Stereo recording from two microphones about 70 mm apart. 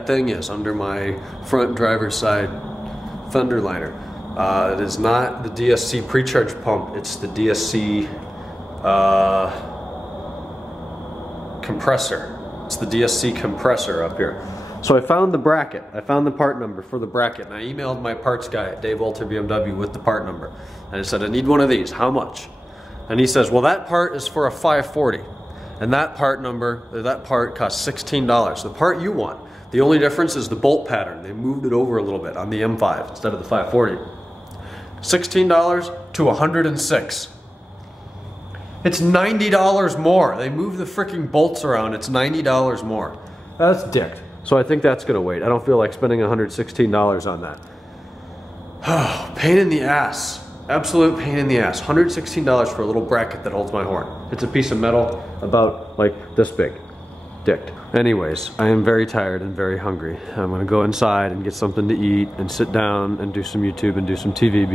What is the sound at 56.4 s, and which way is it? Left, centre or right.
Speech, centre.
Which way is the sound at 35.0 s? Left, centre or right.
Centre.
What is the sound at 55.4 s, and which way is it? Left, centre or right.
A man's voice, left.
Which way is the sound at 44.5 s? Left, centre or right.
Centre.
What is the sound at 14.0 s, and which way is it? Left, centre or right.
Speech, left.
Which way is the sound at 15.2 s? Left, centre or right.
Centre.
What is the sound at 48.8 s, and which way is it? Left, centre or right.
A man's voice, centre.